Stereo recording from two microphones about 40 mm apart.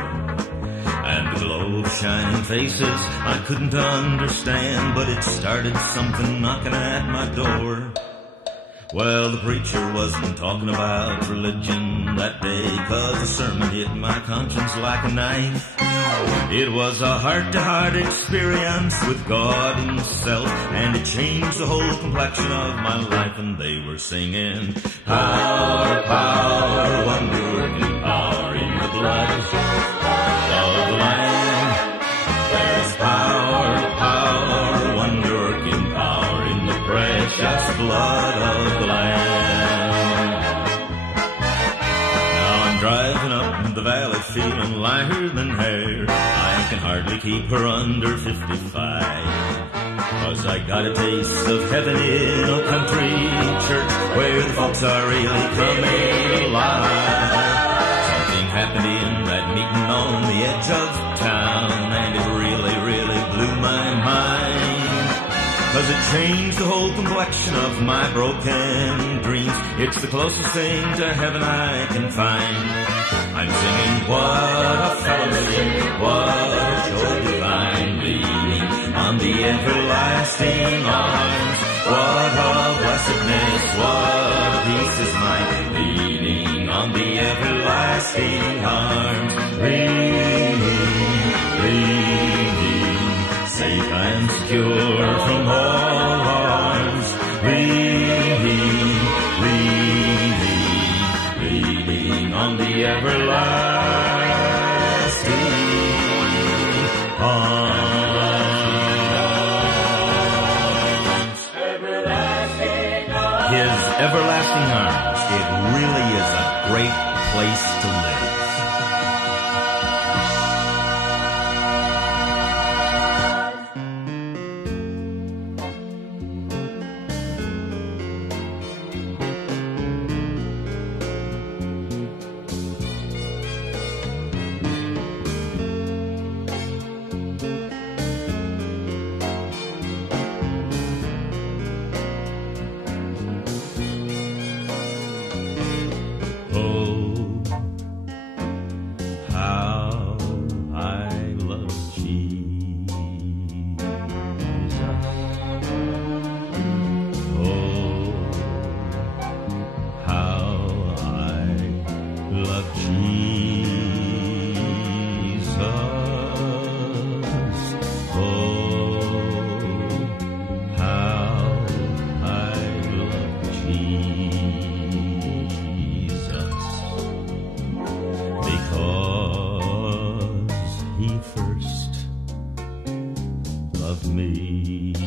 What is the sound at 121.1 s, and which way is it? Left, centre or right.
Music, right.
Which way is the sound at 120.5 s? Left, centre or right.
Right.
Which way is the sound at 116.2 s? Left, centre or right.
Right.